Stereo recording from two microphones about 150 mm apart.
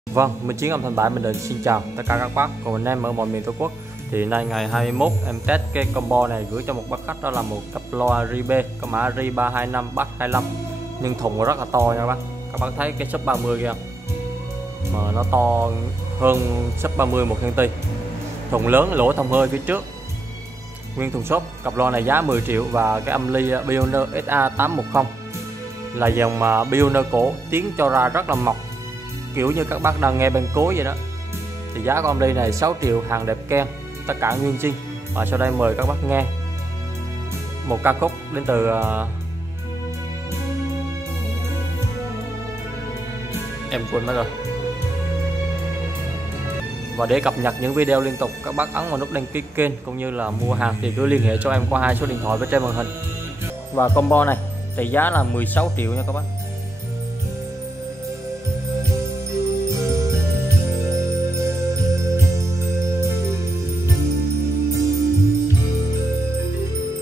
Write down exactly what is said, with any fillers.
Vâng, mình Chiến Âm Thành Bại mình xin chào tất cả các bác cùng anh em ở mọi miền Tổ quốc. Thì nay ngày hai mươi mốt em test cái combo này gửi cho một bác khách, đó là một cặp loa Ribe có mã R I ba hai năm Bass hai lăm, nhưng thùng rất là to nha các bác. Các bác thấy cái sub ba mươi kia mà nó to hơn sub ba mươi một xăng ti mét, thùng lớn, lỗ thông hơi phía trước, nguyên thùng xốp. Cặp loa này giá mười triệu và cái âm ly Pioneer S A tám một không là dòng mà Pioneer cổ, tiếng cho ra rất là mộc, kiểu như các bác đang nghe bên cối vậy đó. Thì giá của âm ly này sáu triệu, hàng đẹp ken, tất cả nguyên zin. Và sau đây mời các bác nghe một ca khúc đến từ uh... em quên mất rồi. Và để cập nhật những video liên tục, các bác ấn vào nút đăng ký kênh cũng như là mua hàng thì cứ liên hệ cho em qua hai số điện thoại bên trên màn hình. Và combo này thì giá là mười sáu triệu nha các bác.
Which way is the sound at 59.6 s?
20° right (ahead or behind).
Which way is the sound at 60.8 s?
20° right (ahead or behind).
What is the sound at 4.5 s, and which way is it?
Speech, centre (ahead or behind).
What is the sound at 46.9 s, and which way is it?
Speech, centre (ahead or behind).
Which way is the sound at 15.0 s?
20° right (ahead or behind).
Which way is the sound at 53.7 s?
15° left (ahead or behind).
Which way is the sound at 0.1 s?
20° right (ahead or behind).